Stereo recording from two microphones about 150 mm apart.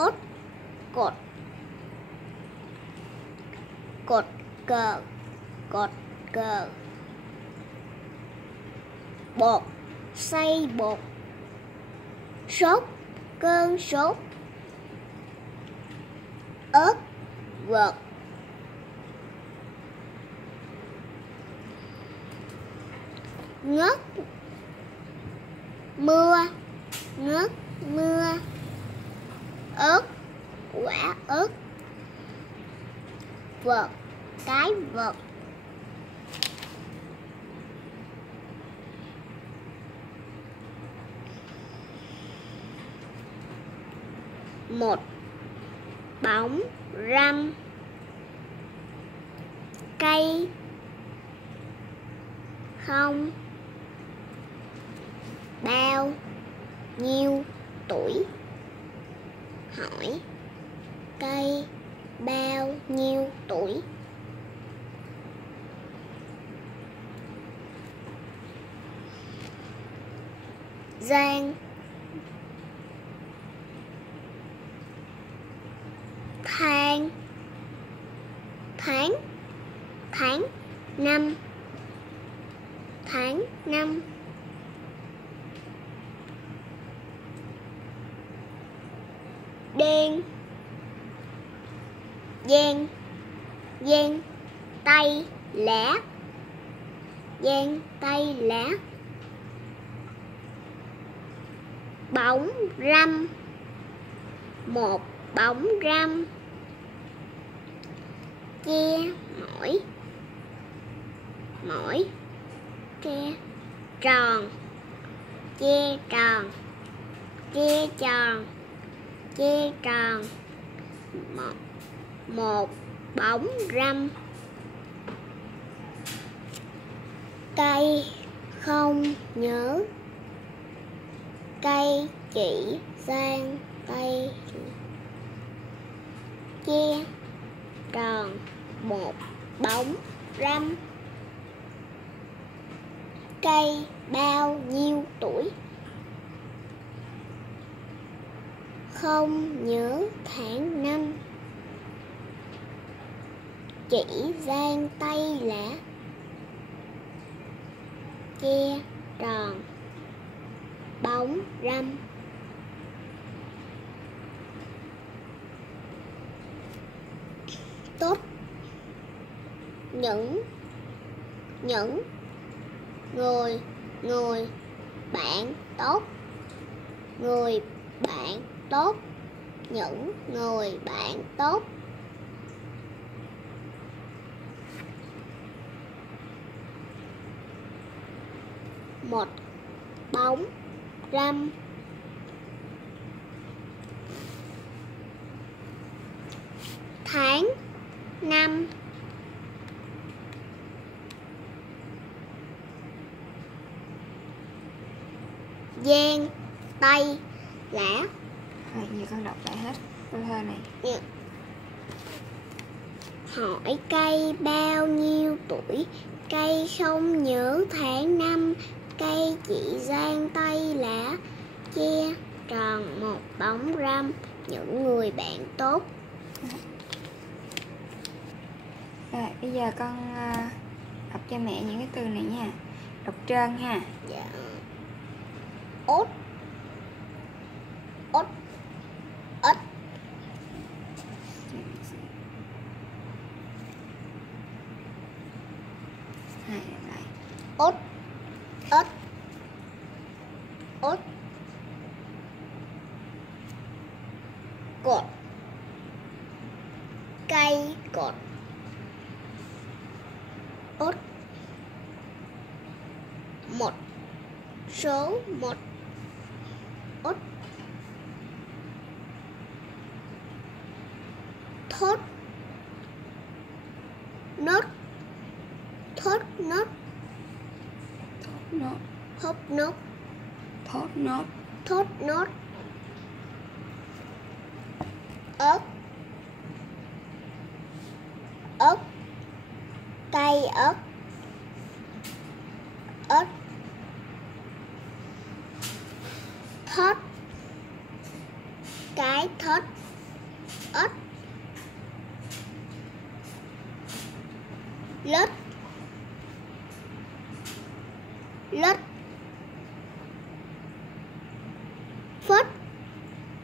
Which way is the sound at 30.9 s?
30° right (ahead or behind).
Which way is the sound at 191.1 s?
30° right (ahead or behind).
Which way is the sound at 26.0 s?
30° right (ahead or behind).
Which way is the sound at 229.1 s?
5° left (ahead or behind).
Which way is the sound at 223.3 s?
Centre (ahead or behind).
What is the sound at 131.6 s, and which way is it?
A child's voice, 40° right (ahead or behind).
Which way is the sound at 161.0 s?
35° right (ahead or behind).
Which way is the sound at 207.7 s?
45° right (ahead or behind).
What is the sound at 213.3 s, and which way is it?
A child's voice, 40° right (ahead or behind).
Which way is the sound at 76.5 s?
Centre (ahead or behind).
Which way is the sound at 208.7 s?
Centre (ahead or behind).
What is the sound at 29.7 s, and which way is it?
Babbling, 30° right (ahead or behind).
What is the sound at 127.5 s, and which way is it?
A child's voice, 40° right (ahead or behind).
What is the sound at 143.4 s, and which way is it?
Child singing, 40° right (ahead or behind).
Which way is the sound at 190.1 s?
35° right (ahead or behind).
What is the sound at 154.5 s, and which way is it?
Child singing, 35° right (ahead or behind).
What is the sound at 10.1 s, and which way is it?
A child's voice, 35° right (ahead or behind).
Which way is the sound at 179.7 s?
Centre (ahead or behind).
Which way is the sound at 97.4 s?
35° right (ahead or behind).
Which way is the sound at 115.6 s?
35° right (ahead or behind).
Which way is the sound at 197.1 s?
Centre (ahead or behind).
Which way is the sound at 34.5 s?
25° right (ahead or behind).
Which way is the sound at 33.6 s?
Centre (ahead or behind).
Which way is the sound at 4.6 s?
35° right (ahead or behind).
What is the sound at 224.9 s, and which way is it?
A child's voice, 45° right (ahead or behind).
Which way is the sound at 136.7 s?
35° right (ahead or behind).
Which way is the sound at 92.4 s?
40° right (ahead or behind).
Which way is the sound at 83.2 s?
30° right (ahead or behind).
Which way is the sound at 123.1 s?
Centre (ahead or behind).